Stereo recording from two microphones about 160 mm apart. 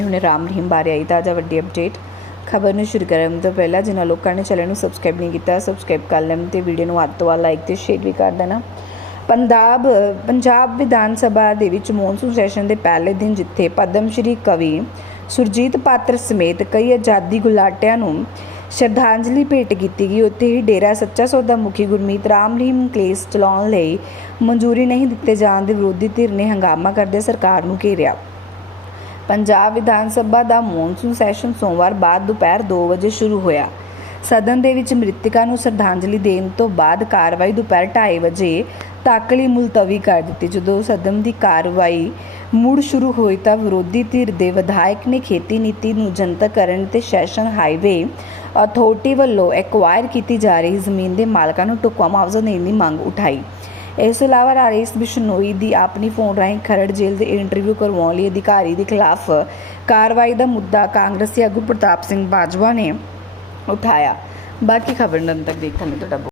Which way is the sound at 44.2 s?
50° left (ahead or behind).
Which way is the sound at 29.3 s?
50° left (ahead or behind).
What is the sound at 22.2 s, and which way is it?
A woman's voice, 50° left (ahead or behind).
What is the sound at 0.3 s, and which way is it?
A woman's voice, 45° left (ahead or behind).